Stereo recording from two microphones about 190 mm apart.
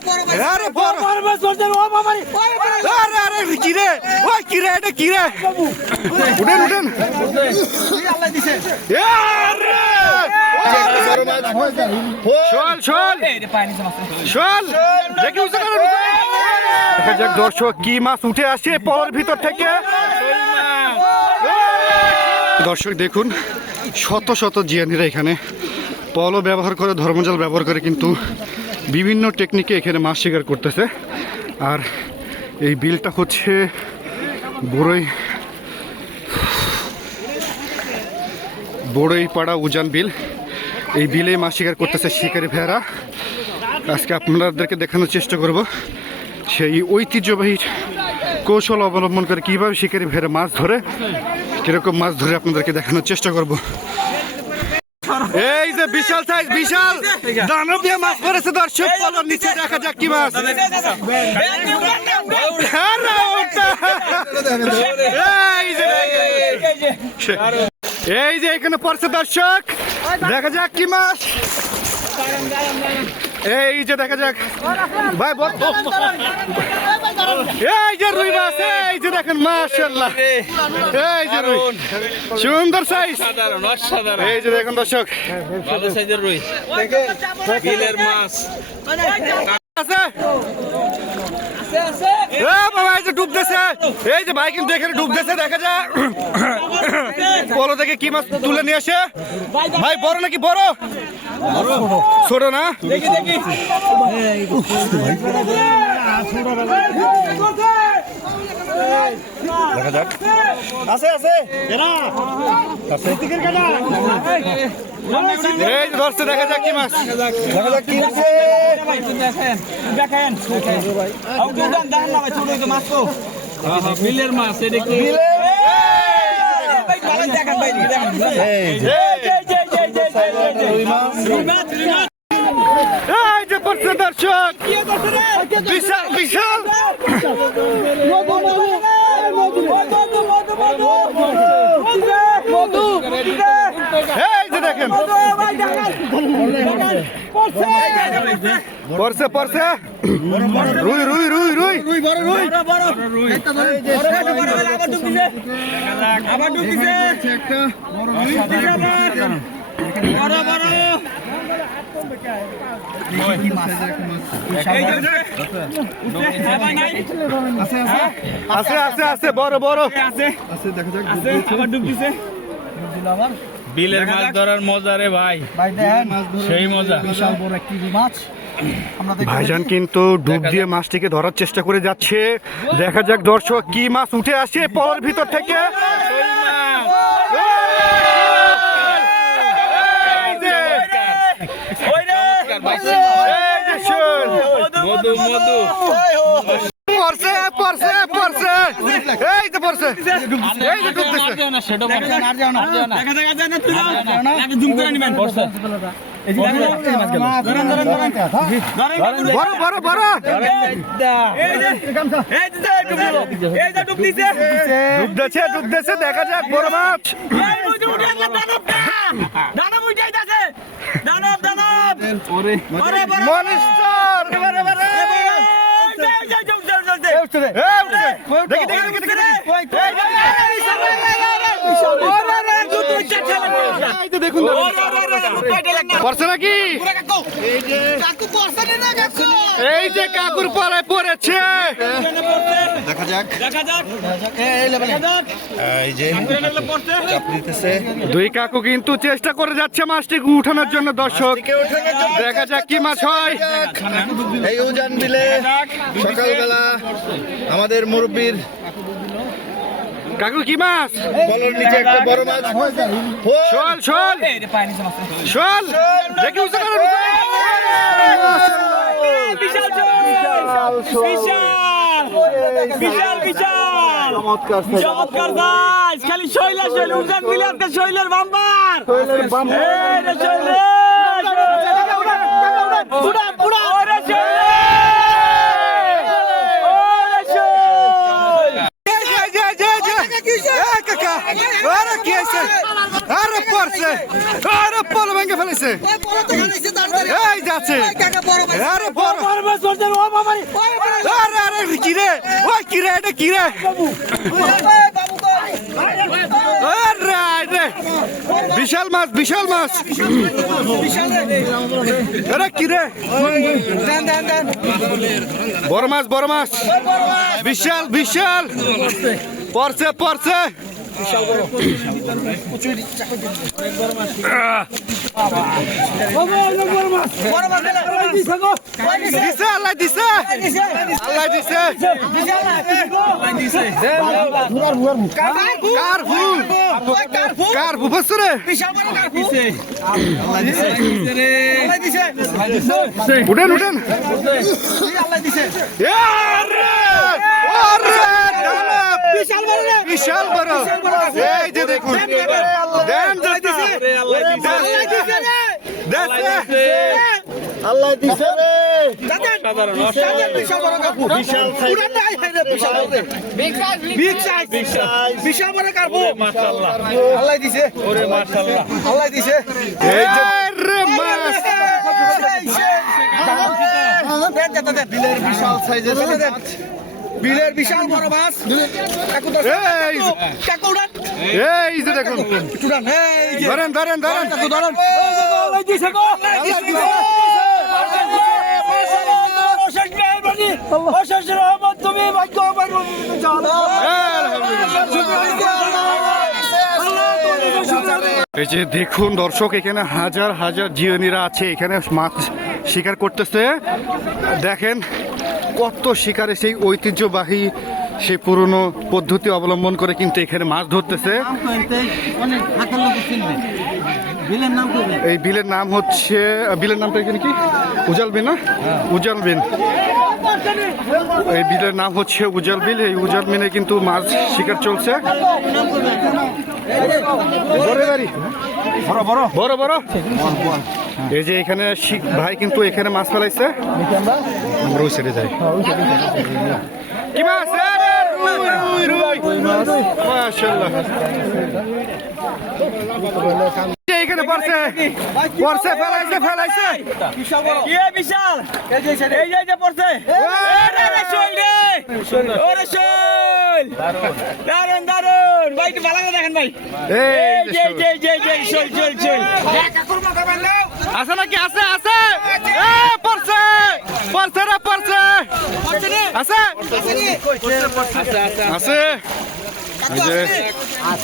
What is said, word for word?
আরে বড় বড় মাছ ধরতে ও বাবারে আরে আরে কি রে ওই কি রে এটা কি রে উঠেন উঠেন আল্লাহ দিছে আরে চল চল চল দেখি উঠে কর দেখা যাক দর্শক কি মাছ উঠে আসে পলের ভিতর থেকে। দর্শক দেখুন শত শত জিয়ানিরা এখানে পলো ব্যবহার করে ধর্মজাল ব্যবহার করে কিন্তু বিভিন্ন টেকনিকে এখানে মাছ শিকার করতেছে। আর এই বিলটা হচ্ছে বড়ই বড়ইপাড়া উজান বিল। এই বিলে মাছ শিকার করতেছে শিকারি ভেড়া। আজকে আপনাদেরকে দেখানোর চেষ্টা করব সেই ঐতিহ্যবাহী কৌশল অবলম্বন করে কীভাবে শিকারি ভেড়া মাছ ধরে, কীরকম মাছ ধরে আপনাদেরকে দেখানোর চেষ্টা করব। এই যে বিশাল সাইজ বিশাল দানবীয় মাছ পড়েছে দর্শক, পলোর নিচে দেখা যাক কি মাছ। এই যে এখানে পড়ছে দর্শক, দেখা যাক কি মাছ। এই যে দেখা যাক ভাই, এই যে রুই মাছ, এই যে দেখেন মাশাআল্লাহ, এই যে রুই সুন্দর সাইজ, এই যে দেখেন দর্শক ভালো সাইজের রুই বিলের মাছ আছে। বাবা এই যে ডুবতেছে, এই যে ভাই কিন্তু এখানে ডুবতেছে, দেখা যায় পলো থেকে কি মাছ তুলে নিয়ে আসে। ভাই বড় নাকি বড় ছোট না? দেখা যাক আছে আছে এই ধরছে, দেখা যাক কি মাছ, দেখা যাক কি আছে। দেখেন মাছ তো বিলের মাছ, এটা কি দেখেন ভাই, এই যে পড়ছে দর্শক বিশাল বিশাল এই যে দেখেন পড়ছে পড়ছে রুই রুই রুই রুই রুই বড় রুই বড় রুই আবার ডুবছে আবার ডুবছে একটা বড় রুই বড় বড় কি মাছ আছে আছে আছে বড় বড় আছে আছে দেখা যাক আছে আবার ডুবছে আবার বিলের মাছ ধরার মজা রে ভাই, ভাই দেখেন সেই মজা। বিশাল বড় একটি মাছ ভাইজান কিন্তু ডুব দিয়ে মাছটিকে ধরার চেষ্টা করে যাচ্ছে। দেখা যাক দর্শক কি মাছ উঠে আসে পলের ভিতর থেকে। মধু মধু পড়ছে পড়ছে পড়ছে এই তো পড়ছে, এই যে ডুবতেছে সেটা পড়ছে আর যাও না দেখা দেখা যায় না, তুই না আগে জুম করে নিবেন। পড়ছে এই যে মাছ গেল, ধরেন ধরেন ধরেন বড় বড় বড় এই যে গামছা, এই যে ডুবলো, এই যে ডুবতিছে ডুবতেছে ডুবতেছে দেখা যাক বড় মাছ। এই বুঝে উঠে গেল দানব, দানব উঠে যাচ্ছে, দানব দানব ওরে ওরে মনস্টার ওরে ওরে দেখি দেখি দেখি দেখি দেখুন পড়ছে নাকি এই যে কাকুর পাড়ায় পড়েছে, দেখা যাক দেখা যাক এই যে চাপ দিতেছে। দুই কাকু কিন্তু চেষ্টা করে যাচ্ছে মাছটিকে উঠানোর জন্য। দর্শক দেখা যাক কি মাছ হয়। এই উজান বিলে সকালবেলা আমাদের মুরব্বির কাকু কি মাছ বলর নিচে একটা বড় মাছ শোল শোল শোল দেখি উঁচু করো বিশাল বিশাল বিশাল বিশাল চমৎকার চমৎকার গাছ খালি শৈলা শৈল উজান মিলে আজকে শৈলের বাম্পার শৈলের বাম্পার এই রে শৈল পুরা পুরা ওরে শৈল আরে কি আছে আরে পড়ছে আরে পল ভেঙে ফেলেছে এই যাচ্ছে আরে বড় বড় মাছ ধরতে ও মামারি আরে আরে কি রে ওই কি রে এটা কি রে বাবু কই আরে আরে বিশাল মাছ বিশাল মাছ বিশাল আরে কি রে দেন দেন দেন বড় মাছ বড় মাছ বিশাল বিশাল পড়ছে পড়ছে বিশাল বড় উঁচু অনেক বড় মাছ ও বড় মাছ বড় মাছ দিছে গো দিছে আল্লাহ দিছে আল্লাহ দিছে দিছে আল্লাহ দিছে ভুয়ার ভুয়ার কার ভু কার ভু কার ভু বসরে বিশাল বড় কার দিছে আল্লাহ দিছে রে আল্লাহ দিছে আল্লাহ দিছে উঠেন উঠেন আল্লাহ দিছে আরে আরে বিশাল বড় রে বিশাল বড় এই যে দেখুন দেন দিছে আল্লাহ দিছে আল্লাহ দিছে আল্লাহ দিছে রে সাধারণ অসাধারণ বিশাল বড় কাকু বিশাল পুরা নাই রে বিশাল রে বিগ সাইজ বিগ সাইজ বিশাল বড় কাকু মাশাআল্লাহ আল্লাহ দিছে ওরে মাশাআল্লাহ আল্লাহ দিছে এই যে রে মাছ দেন দেন দেন বিলের বিশাল সাইজের বিলের বিশাল বড় মাছ কাকু ধর এই কাকু উড়ান এই যে দেখুন উড়ান এই যে ধরেন ধরেন ধরেন কাকু ধরেন আল্লাহ দিছে গো আল্লাহ দিছে মাশাআল্লাহ রশিদ মেহরবানি অশেষ রহমত তুমি ভাগ্যবান জানো এই যে দেখুন দর্শক এখানে হাজার হাজার জিওনিরা আছে, এখানে মাছ শিকার করতেছে। দেখেন কত শিকারে সেই ঐতিহ্যবাহী সেই পুরনো পদ্ধতি অবলম্বন করে কিন্তু এখানে মাছ ধরতেছে। এই বিলের নাম হচ্ছে বিলের নামটা এখানে কি উজাল বিল না উজাল বিল এই বিলের নাম হচ্ছে উজাল বিল। এই উজাল বিলে কিন্তু মাছ শিকার চলছে। বড় বড় এই যে এখানে শিখ ভাই কিন্তু এখানে মাছ ফেলাইছে। আমরা ওই সাইডে যাই। কি মাছ রুই রুই মাশাআল্লাহ এখানে পড়ছে পড়ছে ফেলাইছে ফেলাইছে বিশাল বড় কি বিশাল এই যে এই যে পড়ছে ওরে শৈল রে ওরে শৈল দারুন দারুন ভাই কি ভালো দেখেন ভাই এই যে যে যে যে শৈল শৈল শৈল কাকুর মাথা বাঁধাও আছে নাকি আছে আছে এ পড়ছে পড়ছে রে পড়ছে পড়ছে রে আছে আছে আছে আছে এই যে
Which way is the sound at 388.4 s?
50° left (ahead or behind).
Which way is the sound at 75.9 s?
Centre (ahead or behind).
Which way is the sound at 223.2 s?
20° left (ahead or behind).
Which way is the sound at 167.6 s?
65° left (ahead or behind).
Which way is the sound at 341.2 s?
60° left (ahead or behind).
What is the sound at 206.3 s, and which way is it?
A man's voice, 70° left (ahead or behind).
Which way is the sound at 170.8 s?
65° left (ahead or behind).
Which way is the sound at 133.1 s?
5° left (ahead or behind).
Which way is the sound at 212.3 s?
70° left (ahead or behind).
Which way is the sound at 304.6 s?
70° left (ahead or behind).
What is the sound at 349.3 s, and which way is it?
Speech, 45° left (ahead or behind).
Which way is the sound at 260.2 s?
5° left (ahead or behind).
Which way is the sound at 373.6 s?
60° left (ahead or behind).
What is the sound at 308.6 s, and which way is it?
A man's voice, 5° left (ahead or behind).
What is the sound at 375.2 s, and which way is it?
Speech, 65° left (ahead or behind).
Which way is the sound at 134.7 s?
25° right (ahead or behind).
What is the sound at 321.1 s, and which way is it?
Speech, 45° left (ahead or behind).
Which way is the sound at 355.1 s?
60° left (ahead or behind).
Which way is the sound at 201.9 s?
75° left (ahead or behind).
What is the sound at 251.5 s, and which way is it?
A man's voice, 70° left (ahead or behind).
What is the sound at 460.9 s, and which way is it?
Speech, 5° left (ahead or behind).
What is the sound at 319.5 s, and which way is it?
A man's voice, 5° right (ahead or behind).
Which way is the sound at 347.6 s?
5° left (ahead or behind).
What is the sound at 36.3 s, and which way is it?
Sniff, 25° left (ahead or behind).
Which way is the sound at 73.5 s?
10° left (ahead or behind).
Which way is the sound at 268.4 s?
80° left.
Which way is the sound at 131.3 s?
45° right (ahead or behind).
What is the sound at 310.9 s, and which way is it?
Speech, 70° left (ahead or behind).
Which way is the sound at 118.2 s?
50° right (ahead or behind).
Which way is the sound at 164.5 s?
90° left.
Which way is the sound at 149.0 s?
15° left (ahead or behind).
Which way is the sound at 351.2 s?
Centre (ahead or behind).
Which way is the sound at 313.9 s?
70° left (ahead or behind).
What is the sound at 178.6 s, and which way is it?
Speech, 75° left (ahead or behind).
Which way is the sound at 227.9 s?
90° left.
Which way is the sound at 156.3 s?
55° left (ahead or behind).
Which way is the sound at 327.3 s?
70° left (ahead or behind).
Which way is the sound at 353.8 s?
35° right (ahead or behind).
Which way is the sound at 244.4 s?
65° left (ahead or behind).